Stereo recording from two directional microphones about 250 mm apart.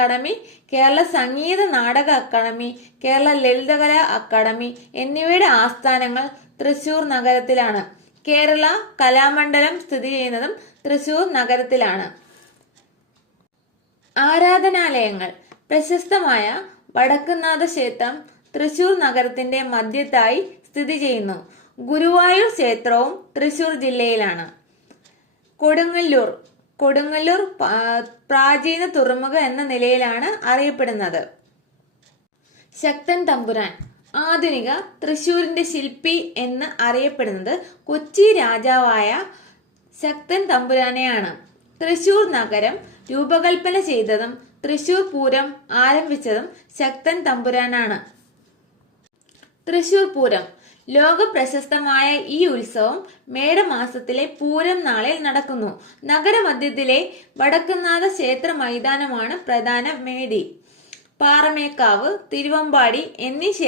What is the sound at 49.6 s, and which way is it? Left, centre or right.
A woman's voice, left.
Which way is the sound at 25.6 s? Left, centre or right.
Left.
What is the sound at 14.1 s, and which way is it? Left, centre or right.
A woman's voice, left.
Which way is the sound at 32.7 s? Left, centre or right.
Left.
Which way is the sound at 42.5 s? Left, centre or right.
Left.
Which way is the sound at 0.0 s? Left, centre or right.
Left.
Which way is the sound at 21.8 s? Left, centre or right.
Left.